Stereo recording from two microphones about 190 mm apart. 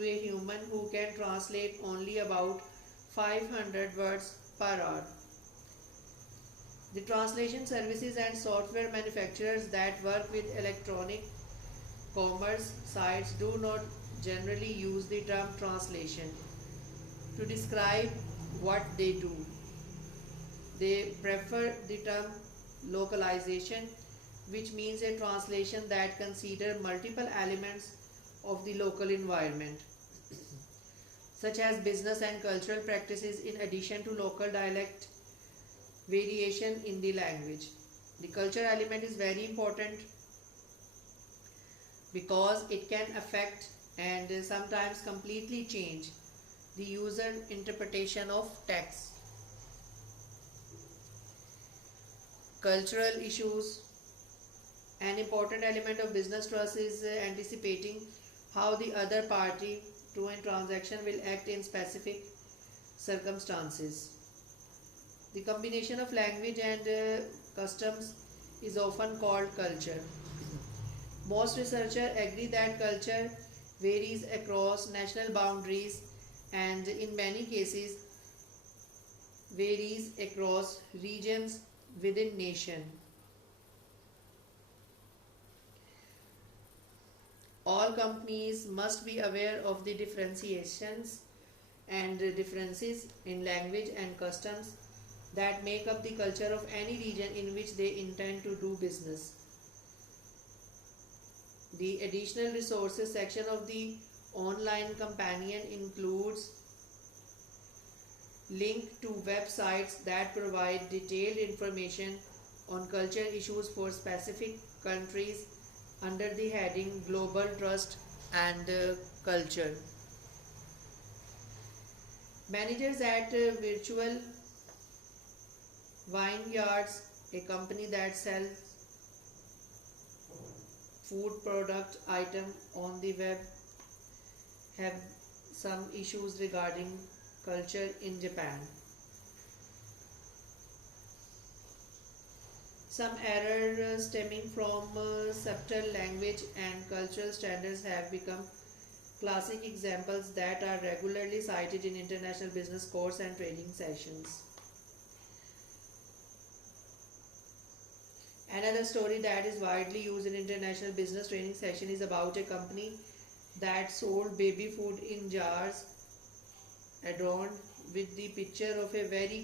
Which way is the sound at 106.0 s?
55° right (ahead or behind).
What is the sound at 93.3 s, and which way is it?
A woman's voice, 60° right (ahead or behind).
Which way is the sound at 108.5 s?
60° right (ahead or behind).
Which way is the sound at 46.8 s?
60° right (ahead or behind).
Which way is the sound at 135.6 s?
60° right (ahead or behind).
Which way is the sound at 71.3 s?
60° right (ahead or behind).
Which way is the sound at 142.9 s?
60° right (ahead or behind).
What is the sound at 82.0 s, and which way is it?
Speech, 55° right (ahead or behind).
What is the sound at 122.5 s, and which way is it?
Speech, 60° right (ahead or behind).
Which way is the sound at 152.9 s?
60° right (ahead or behind).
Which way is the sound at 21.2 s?
60° right (ahead or behind).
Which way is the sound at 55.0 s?
60° right (ahead or behind).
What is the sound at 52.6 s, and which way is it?
Speech, 65° right (ahead or behind).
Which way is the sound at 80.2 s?
60° right (ahead or behind).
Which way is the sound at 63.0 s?
60° right (ahead or behind).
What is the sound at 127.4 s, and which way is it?
Speech, 60° right (ahead or behind).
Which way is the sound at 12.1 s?
55° right (ahead or behind).